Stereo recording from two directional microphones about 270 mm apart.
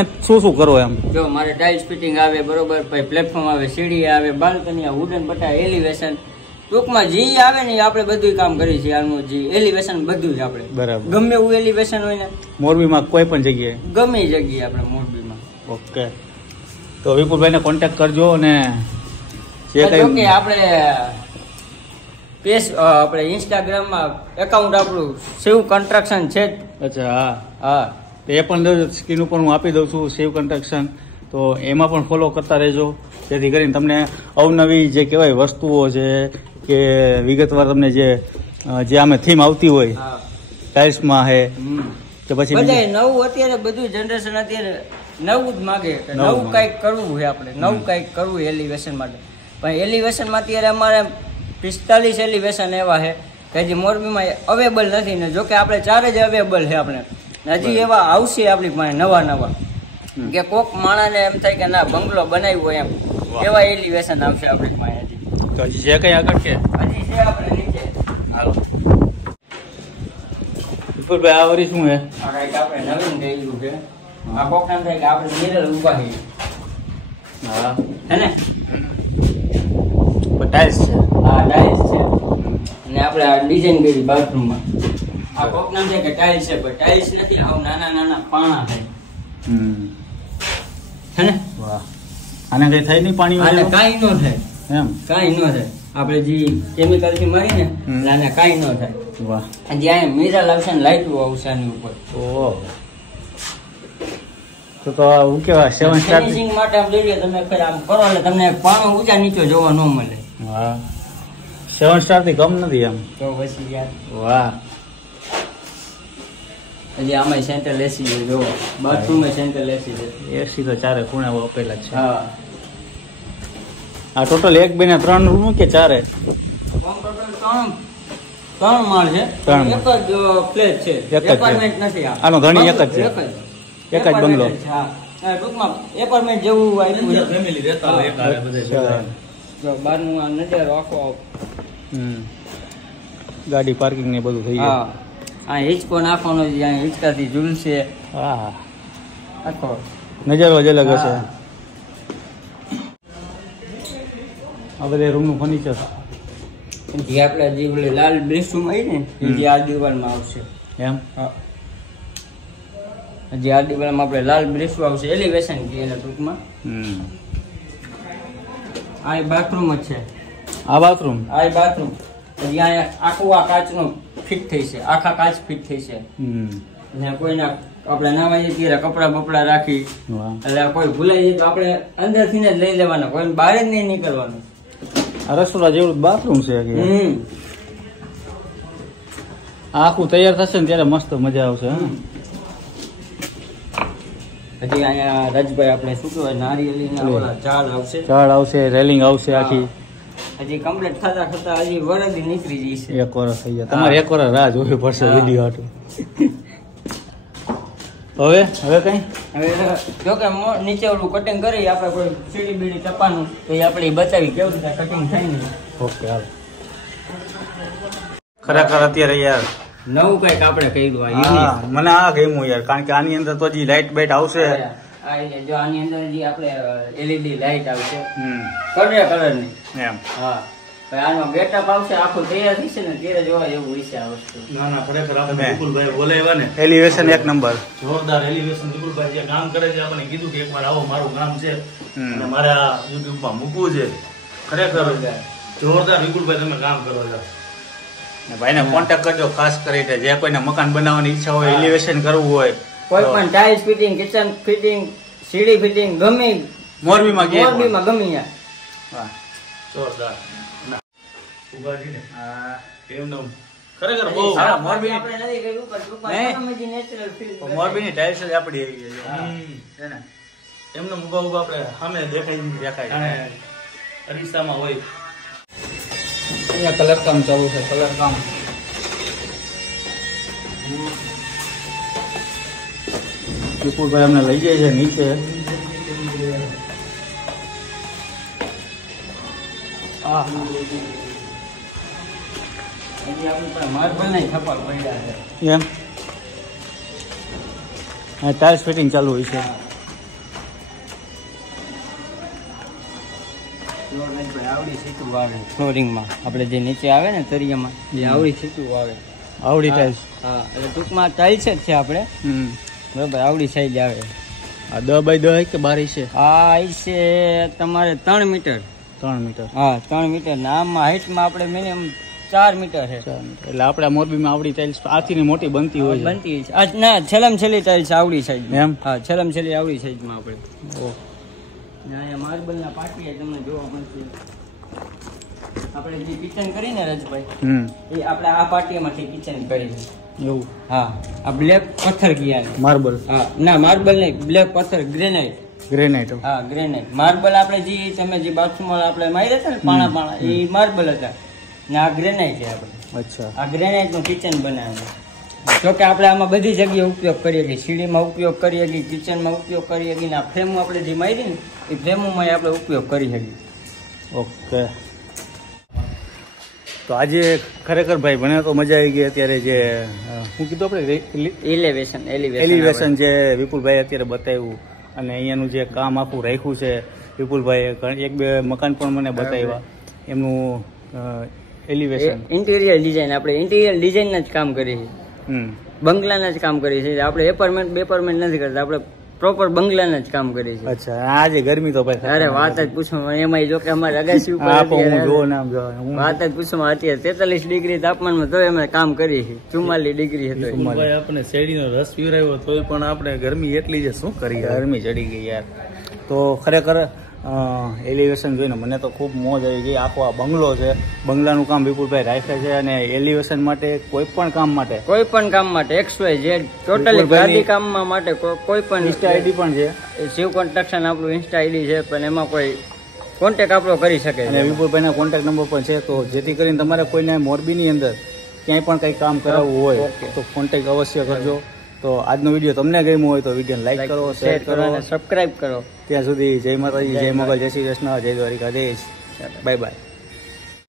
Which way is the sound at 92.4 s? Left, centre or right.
Centre.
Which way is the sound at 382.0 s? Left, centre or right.
Centre.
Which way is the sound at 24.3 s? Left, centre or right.
Right.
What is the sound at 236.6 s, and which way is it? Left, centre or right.
Speech, centre.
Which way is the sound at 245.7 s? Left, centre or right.
Right.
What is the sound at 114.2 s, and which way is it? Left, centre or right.
Speech, centre.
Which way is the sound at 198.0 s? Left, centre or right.
Centre.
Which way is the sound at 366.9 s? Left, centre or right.
Centre.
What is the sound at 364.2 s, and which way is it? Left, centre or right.
Speech, centre.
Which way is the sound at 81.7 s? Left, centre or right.
Centre.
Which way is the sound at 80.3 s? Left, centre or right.
Centre.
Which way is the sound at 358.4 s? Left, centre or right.
Right.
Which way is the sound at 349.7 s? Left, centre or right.
Centre.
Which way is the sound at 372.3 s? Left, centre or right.
Centre.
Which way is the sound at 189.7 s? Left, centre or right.
Centre.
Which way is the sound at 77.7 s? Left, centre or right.
Centre.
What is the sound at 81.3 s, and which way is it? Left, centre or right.
A man's voice, centre.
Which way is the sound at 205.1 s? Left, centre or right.
Right.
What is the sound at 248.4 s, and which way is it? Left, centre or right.
A man's voice, centre.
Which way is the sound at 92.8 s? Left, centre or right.
Centre.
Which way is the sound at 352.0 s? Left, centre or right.
Centre.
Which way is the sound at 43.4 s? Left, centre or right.
Right.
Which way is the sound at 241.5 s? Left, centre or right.
Right.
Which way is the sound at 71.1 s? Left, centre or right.
Centre.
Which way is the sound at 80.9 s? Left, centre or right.
Centre.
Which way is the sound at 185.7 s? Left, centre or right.
Centre.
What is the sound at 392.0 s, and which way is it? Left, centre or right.
Speech, centre.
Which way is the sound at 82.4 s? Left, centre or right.
Centre.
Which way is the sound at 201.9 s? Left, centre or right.
Centre.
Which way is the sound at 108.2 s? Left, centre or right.
Centre.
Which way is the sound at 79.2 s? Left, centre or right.
Left.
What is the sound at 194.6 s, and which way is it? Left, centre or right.
Speech, centre.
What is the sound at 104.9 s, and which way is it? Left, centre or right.
Speech, centre.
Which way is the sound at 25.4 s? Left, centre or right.
Centre.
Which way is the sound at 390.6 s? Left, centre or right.
Centre.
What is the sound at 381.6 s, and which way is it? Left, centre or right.
Speech, centre.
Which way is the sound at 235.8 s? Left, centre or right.
Right.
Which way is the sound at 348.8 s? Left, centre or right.
Right.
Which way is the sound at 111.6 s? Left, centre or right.
Centre.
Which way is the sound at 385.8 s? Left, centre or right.
Centre.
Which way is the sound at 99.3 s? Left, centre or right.
Centre.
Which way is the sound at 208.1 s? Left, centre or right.
Centre.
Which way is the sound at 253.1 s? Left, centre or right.
Centre.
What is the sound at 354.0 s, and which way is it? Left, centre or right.
A man's voice, centre.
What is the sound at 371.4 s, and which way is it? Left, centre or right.
Speech, centre.